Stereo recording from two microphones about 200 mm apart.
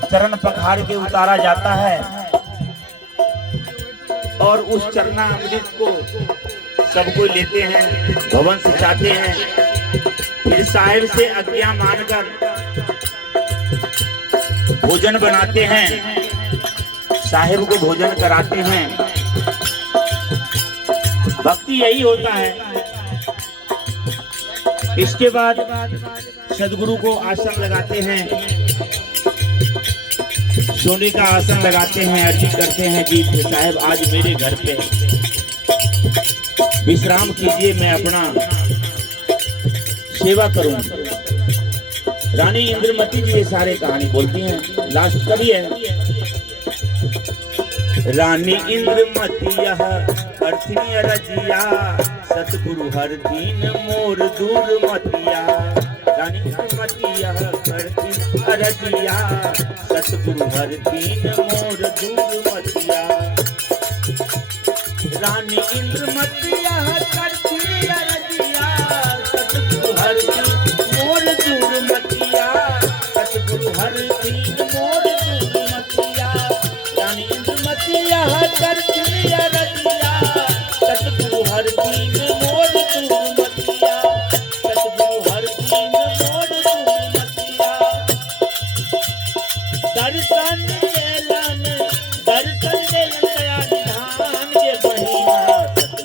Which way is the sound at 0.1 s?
20° right (ahead or behind).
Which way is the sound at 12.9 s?
50° left (ahead or behind).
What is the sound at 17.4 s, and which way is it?
Music, 15° left (ahead or behind).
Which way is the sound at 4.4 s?
45° left (ahead or behind).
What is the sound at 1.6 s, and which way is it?
Music, 5° left (ahead or behind).